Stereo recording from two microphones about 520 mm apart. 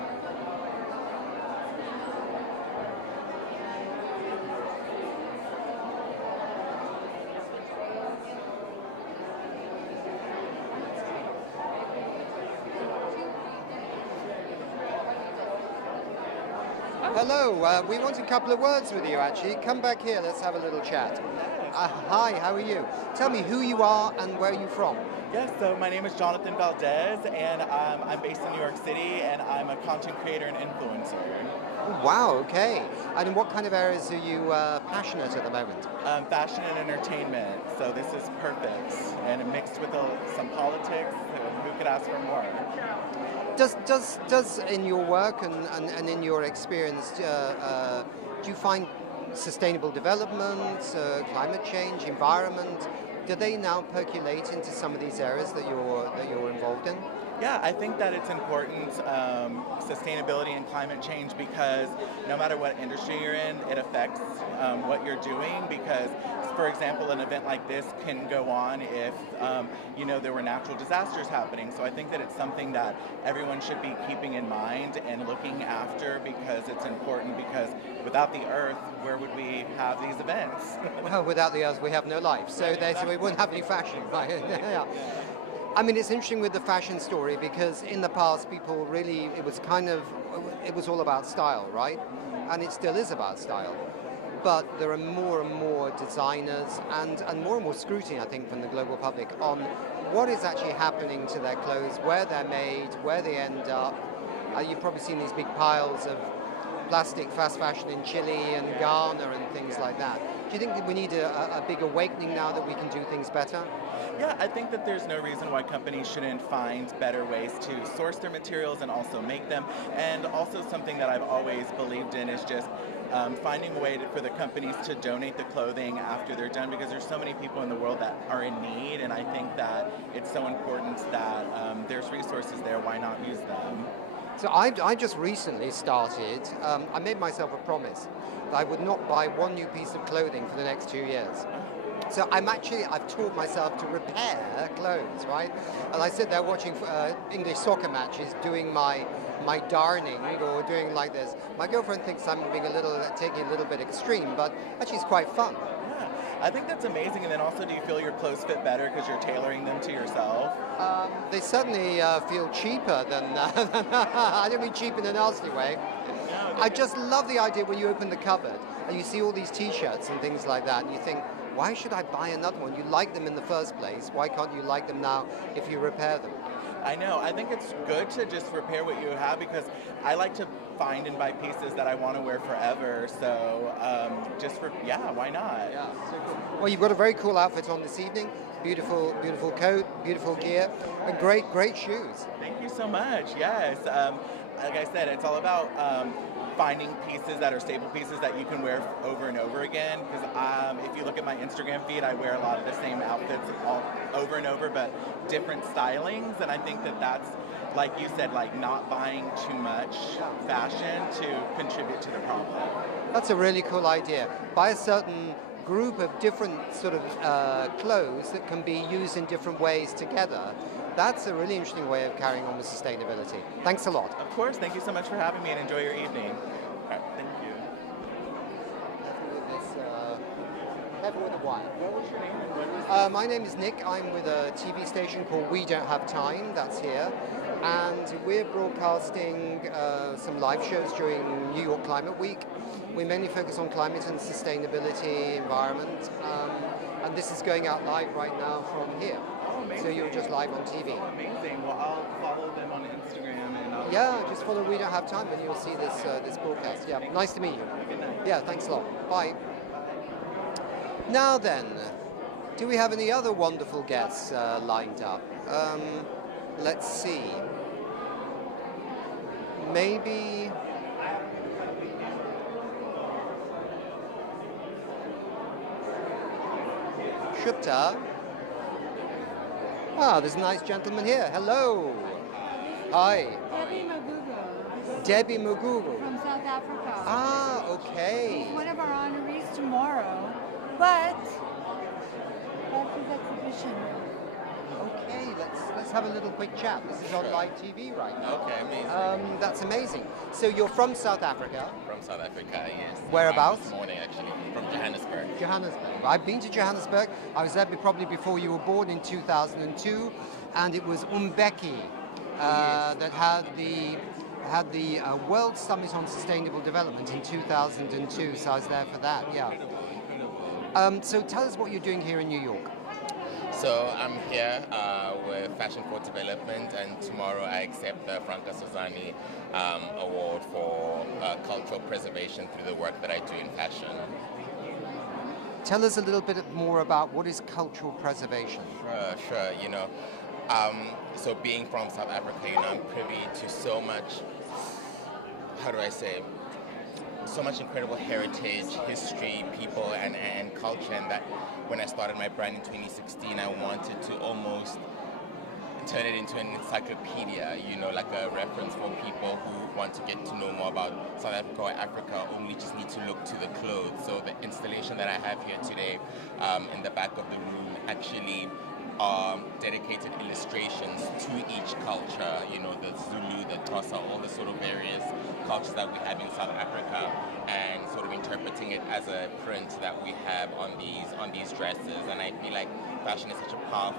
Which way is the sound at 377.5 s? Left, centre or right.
Right.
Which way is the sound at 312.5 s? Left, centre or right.
Right.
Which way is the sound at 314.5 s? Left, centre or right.
Right.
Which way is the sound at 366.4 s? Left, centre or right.
Right.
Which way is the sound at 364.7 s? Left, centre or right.
Right.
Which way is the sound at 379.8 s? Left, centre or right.
Right.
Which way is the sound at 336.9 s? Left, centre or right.
Right.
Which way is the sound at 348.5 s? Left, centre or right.
Right.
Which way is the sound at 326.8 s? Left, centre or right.
Right.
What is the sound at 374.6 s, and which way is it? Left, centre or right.
Speech, right.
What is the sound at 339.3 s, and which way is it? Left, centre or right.
A man's voice, right.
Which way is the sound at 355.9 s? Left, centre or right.
Right.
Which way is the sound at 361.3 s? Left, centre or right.
Right.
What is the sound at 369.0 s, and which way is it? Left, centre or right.
Speech, right.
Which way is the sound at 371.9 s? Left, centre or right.
Right.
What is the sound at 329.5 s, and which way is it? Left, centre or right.
A man's voice, right.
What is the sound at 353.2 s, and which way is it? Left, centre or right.
Speech, right.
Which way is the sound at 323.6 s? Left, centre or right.
Right.